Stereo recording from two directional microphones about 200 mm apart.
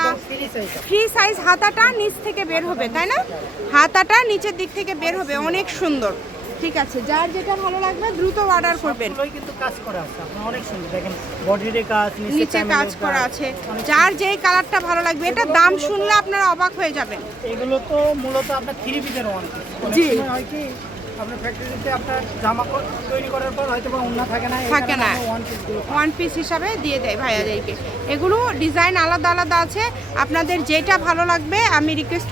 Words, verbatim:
Free size হাতাটা নিচ থেকে বের হবে, তাই না? হাতাটা নিচের দিক থেকে বের হবে, অনেক সুন্দর। ঠিক আছে, যার যেটা ভালো লাগবে দ্রুত অর্ডার করবেন। কিন্তু কাজ করা আছে আপনারা, অনেক সুন্দর দেখেন, বডির কাজ, নিচে কাজ করা আছে। যার যেই কালারটা ভালো লাগবে, এটা দাম শুনলে আপনারা অবাক হয়ে যাবেন। এগুলো তো মূলত আপনার থ্রি পিসের ওয়ান পিস। জি, হয় কি আপনার ফ্যাক্টরিতে আপনার জামা তৈরি করার পর হয়তো বা ওন্না থাকে না, থাকে না, ওয়ান পিস হিসাবে দিয়ে দেয় ভাইয়াদেরকে। এগুলো ডিজাইন আলাদা আলাদা আছে, আপনাদের যেটা ভালো লাগবে আমি রিকোয়েস্ট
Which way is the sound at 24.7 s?
Centre (ahead or behind).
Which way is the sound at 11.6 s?
10° left (ahead or behind).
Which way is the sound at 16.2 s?
Centre (ahead or behind).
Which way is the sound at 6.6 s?
15° right (ahead or behind).